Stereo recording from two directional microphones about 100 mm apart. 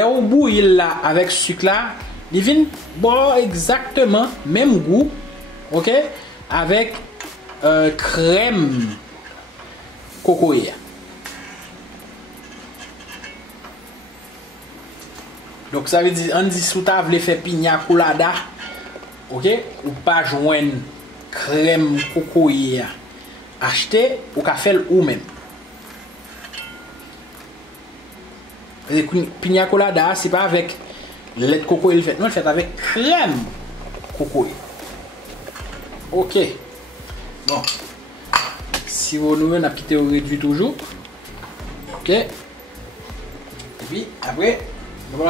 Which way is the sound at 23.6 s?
50° left (ahead or behind).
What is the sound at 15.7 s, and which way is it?
Speech, 50° left (ahead or behind).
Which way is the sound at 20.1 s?
55° left (ahead or behind).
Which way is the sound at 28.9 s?
55° left (ahead or behind).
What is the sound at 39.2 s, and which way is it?
Speech, 45° left (ahead or behind).